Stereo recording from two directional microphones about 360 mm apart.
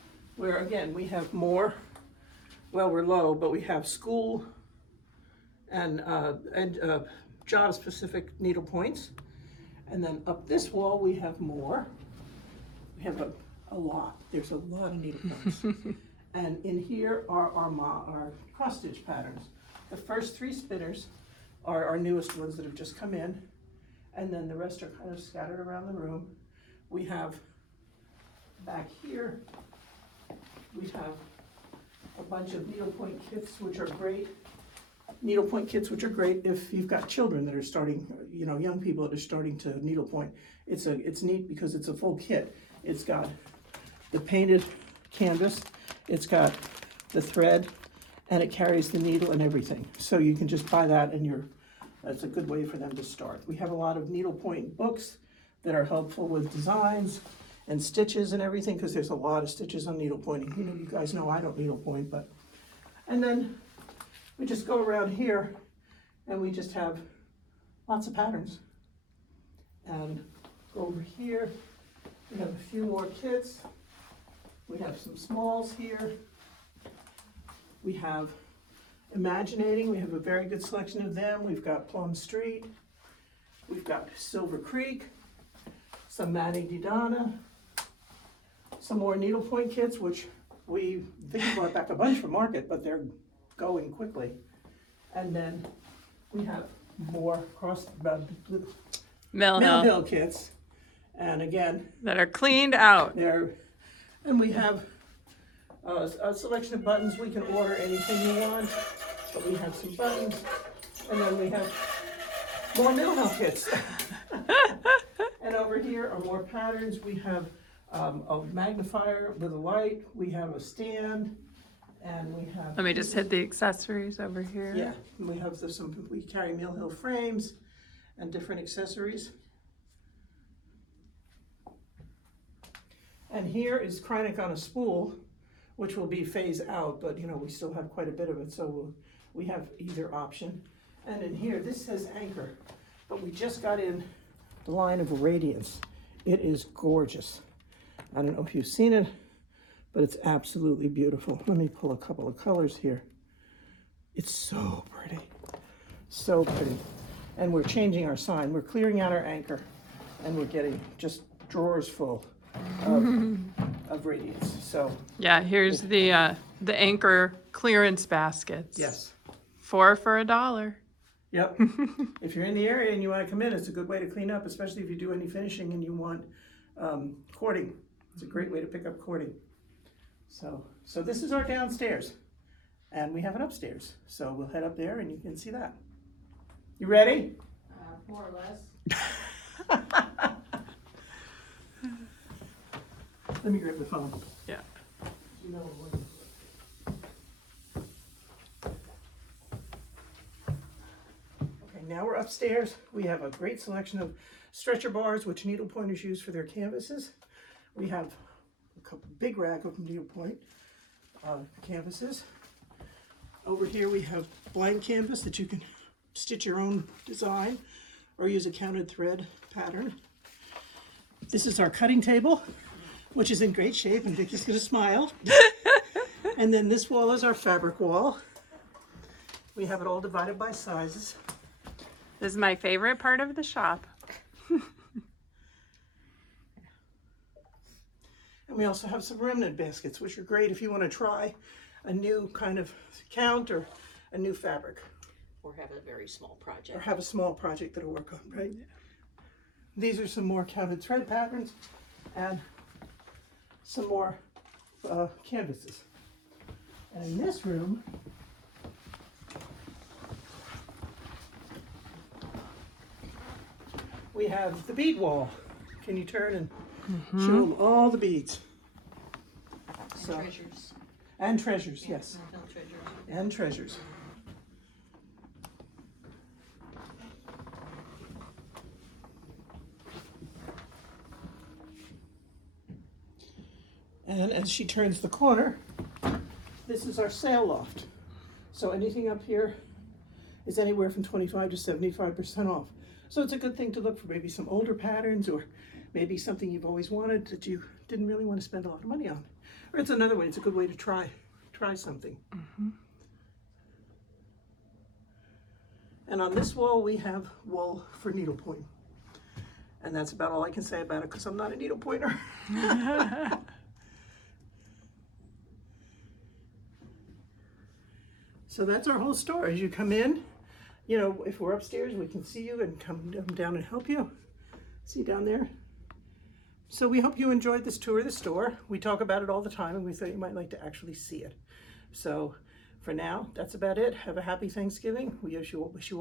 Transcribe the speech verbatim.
where again, we have more, well, we're low, but we have school and, uh, and uh, job-specific needle points. And then up this wall, we have more. We have a, a lot. There's a lot of needle points. And in here are our, our cross-stitch patterns. The first three spinners are our newest ones that have just come in. And then the rest are kind of scattered around the room. We have back here, we have a bunch of needlepoint kits, which are great. Needlepoint kits, which are great if you've got children that are starting, you know, young people that are starting to needlepoint. It's a, it's neat because it's a full kit. It's got the painted canvas, it's got the thread, and it carries the needle and everything. So you can just buy that and you're, that's a good way for them to start. We have a lot of needlepoint books that are helpful with designs and stitches and everything, because there's a lot of stitches on needlepointing. You know, you guys know I don't needlepoint, but, and then we just go around here and we just have lots of patterns. And go over here, we have a few more kits. We have some smalls here. We have Imaginating, we have a very good selection of them. We've got Plum Street, we've got Silver Creek, some Maddie Didana, some more needlepoint kits, which we Vicky brought back a bunch from market, but they're going quickly. And then we have more cross uh, Mill, Mill Hill. Hill kits, and again that are cleaned out. There, and we have uh, a selection of buttons. We can order anything you want, but we have some buttons, and then we have more Mill Hill kits. And over here are more patterns. We have um, a magnifier with a light. We have a stand. And we have. Let me just hit the accessories over here. Yeah, and we have the, some. We carry Mill Hill frames and different accessories. And here is Kreinik on a spool, which will be phased out, but you know we still have quite a bit of it, so we'll, we have either option. And in here, this says Anchor, but we just got in the line of Radiance. It is gorgeous. I don't know if you've seen it, but it's absolutely beautiful. Let me pull a couple of colors here. It's so pretty, so pretty. And we're changing our sign. We're clearing out our Anchor, and we're getting just drawers full of, of Radiance. So yeah, here's the uh, the Anchor clearance baskets. Yes, four for a dollar. Yep. If you're in the area and you want to come in, it's a good way to clean up, especially if you do any finishing and you want um, cording. It's a great way to pick up cording. So, so this is our downstairs, and we have an upstairs. So we'll head up there and you can see that. You ready? Uh, more or less. Let me grab the phone. Yeah. You know, okay, now we're upstairs. We have a great selection of stretcher bars, which needle pointers use for their canvases. We have a couple, big rack of needlepoint uh, canvases. Over here we have blank canvas that you can stitch your own design or use a counted thread pattern. This is our cutting table, which is in great shape, and Vicky's gonna smile. And then this wall is our fabric wall. We have it all divided by sizes. This is my favorite part of the shop. And we also have some remnant baskets, which are great if you want to try a new kind of count or a new fabric. Or have a very small project. Or have a small project that'll work on, right? Yeah. These are some more counted thread patterns and some more uh, canvases. And in this room, we have the bead wall. Can you turn and mm-hmm. show them all the beads? And so, treasures. And treasures, yeah, yes. And treasures. And treasures. And as she turns the corner, this is our sail loft. So anything up here is anywhere from twenty-five to seventy-five percent off. So it's a good thing to look for maybe some older patterns or maybe something you've always wanted that you didn't really want to spend a lot of money on. Or it's another way, it's a good way to try, try something. Mm-hmm. And on this wall we have wool for needlepoint. And that's about all I can say about it because I'm not a needlepointer. So that's our whole store. As you come in, you know, if we're upstairs, we can see you and come down and help you. See down there? So we hope you enjoyed this tour of the store. We talk about it all the time and we thought you might like to actually see it. So for now, that's about it. Have a happy Thanksgiving. We wish you all, wish you all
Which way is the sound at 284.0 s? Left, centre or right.
Centre.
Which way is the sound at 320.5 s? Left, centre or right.
Centre.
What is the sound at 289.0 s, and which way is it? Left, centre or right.
Speech, centre.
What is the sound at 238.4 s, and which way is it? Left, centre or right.
Speech, centre.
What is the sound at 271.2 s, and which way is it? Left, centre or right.
Speech, centre.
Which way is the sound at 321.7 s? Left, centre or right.
Centre.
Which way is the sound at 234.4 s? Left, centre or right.
Centre.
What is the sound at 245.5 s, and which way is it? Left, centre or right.
Speech, centre.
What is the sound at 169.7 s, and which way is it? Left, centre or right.
Speech, centre.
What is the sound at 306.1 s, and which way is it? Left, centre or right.
Speech, centre.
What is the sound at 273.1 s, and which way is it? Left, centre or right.
Speech, centre.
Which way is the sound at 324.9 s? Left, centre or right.
Right.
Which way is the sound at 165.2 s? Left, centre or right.
Centre.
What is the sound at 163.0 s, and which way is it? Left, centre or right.
Speech, centre.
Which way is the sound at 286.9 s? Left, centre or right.
Centre.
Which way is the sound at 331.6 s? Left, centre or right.
Centre.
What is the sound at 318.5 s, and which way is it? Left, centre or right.
Speech, right.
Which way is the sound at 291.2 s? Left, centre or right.
Centre.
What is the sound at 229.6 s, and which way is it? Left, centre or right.
A woman's voice, centre.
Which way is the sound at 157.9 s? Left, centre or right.
Centre.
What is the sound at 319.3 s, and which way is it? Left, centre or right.
Speech, centre.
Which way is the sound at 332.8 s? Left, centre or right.
Centre.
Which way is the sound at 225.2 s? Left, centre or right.
Centre.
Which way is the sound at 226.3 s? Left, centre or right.
Centre.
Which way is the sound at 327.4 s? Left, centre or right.
Centre.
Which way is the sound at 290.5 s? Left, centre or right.
Centre.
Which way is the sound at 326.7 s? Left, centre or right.
Right.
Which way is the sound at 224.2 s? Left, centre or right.
Centre.